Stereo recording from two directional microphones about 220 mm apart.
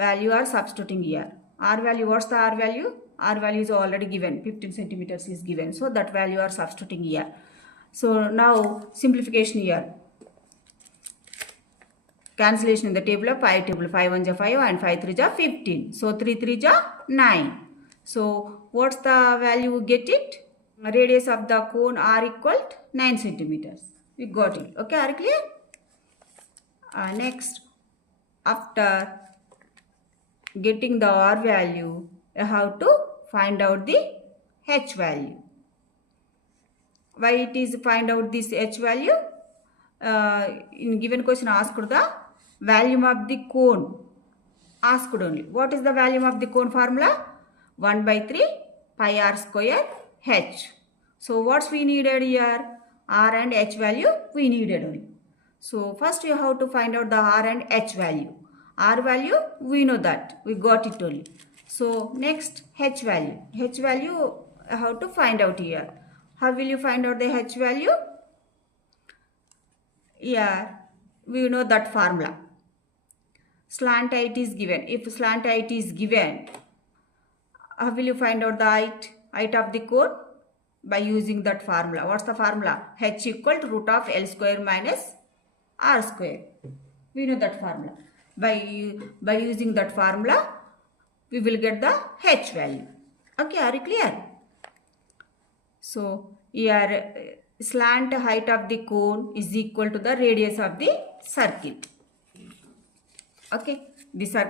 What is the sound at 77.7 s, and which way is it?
A woman's voice, 50° left (ahead or behind).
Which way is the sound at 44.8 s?
50° left (ahead or behind).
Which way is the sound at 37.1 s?
50° left (ahead or behind).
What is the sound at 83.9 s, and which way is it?
A woman's voice, 50° left (ahead or behind).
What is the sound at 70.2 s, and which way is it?
A woman's voice, 50° left (ahead or behind).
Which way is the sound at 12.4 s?
45° left (ahead or behind).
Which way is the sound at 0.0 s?
50° left (ahead or behind).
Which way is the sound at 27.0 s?
50° left (ahead or behind).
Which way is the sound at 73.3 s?
50° left (ahead or behind).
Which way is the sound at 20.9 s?
50° left (ahead or behind).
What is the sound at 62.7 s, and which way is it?
A woman's voice, 50° left (ahead or behind).